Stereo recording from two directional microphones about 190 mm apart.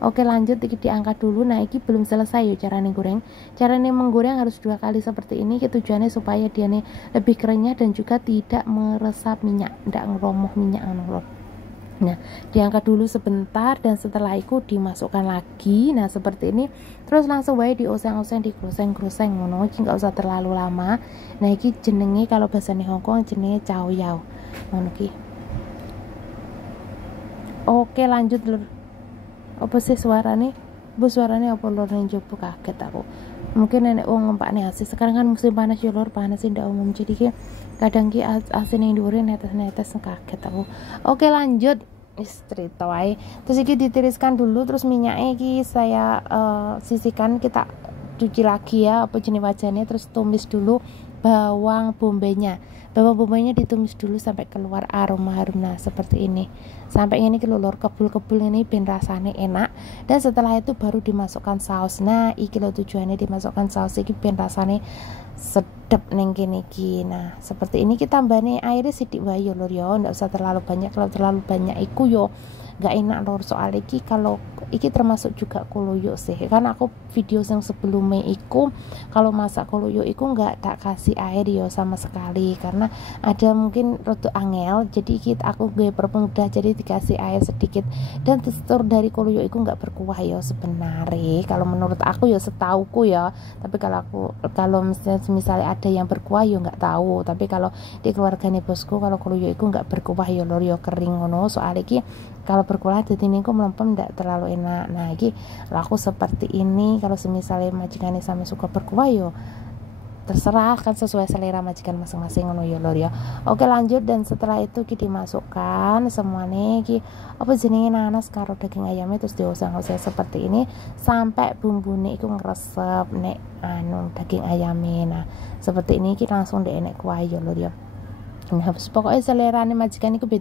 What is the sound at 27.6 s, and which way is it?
A woman's voice, 30° left (ahead or behind).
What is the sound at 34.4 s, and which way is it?
A woman's voice, 30° left (ahead or behind).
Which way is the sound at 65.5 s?
35° left (ahead or behind).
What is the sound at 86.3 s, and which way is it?
Speech, 30° left (ahead or behind).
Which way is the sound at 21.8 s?
20° left (ahead or behind).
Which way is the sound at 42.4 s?
25° left (ahead or behind).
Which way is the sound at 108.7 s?
25° left (ahead or behind).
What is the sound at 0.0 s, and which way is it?
A woman's voice, 20° left (ahead or behind).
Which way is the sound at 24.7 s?
10° left (ahead or behind).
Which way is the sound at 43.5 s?
40° left (ahead or behind).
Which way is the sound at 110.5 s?
40° left (ahead or behind).